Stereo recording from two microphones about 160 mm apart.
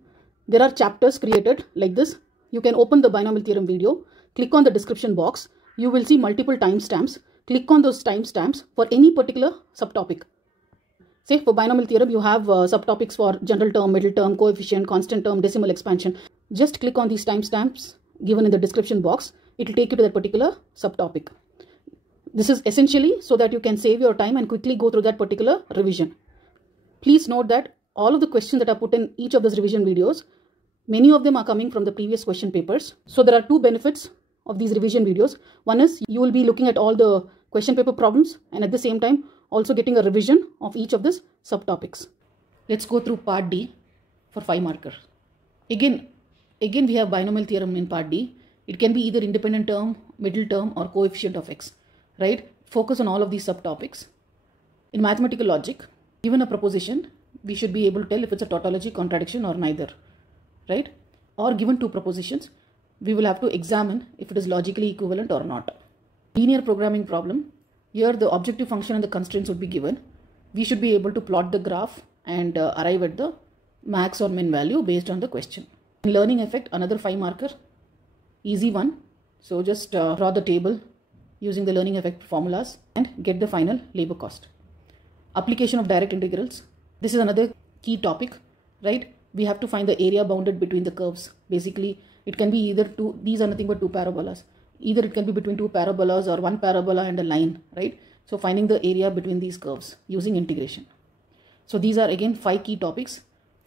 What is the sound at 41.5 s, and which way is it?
A woman's voice, 25° right (ahead or behind).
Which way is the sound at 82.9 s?
25° right (ahead or behind).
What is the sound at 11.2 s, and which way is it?
Speech, 30° right (ahead or behind).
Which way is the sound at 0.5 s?
25° right (ahead or behind).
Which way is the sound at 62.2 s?
25° right (ahead or behind).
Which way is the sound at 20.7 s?
25° right (ahead or behind).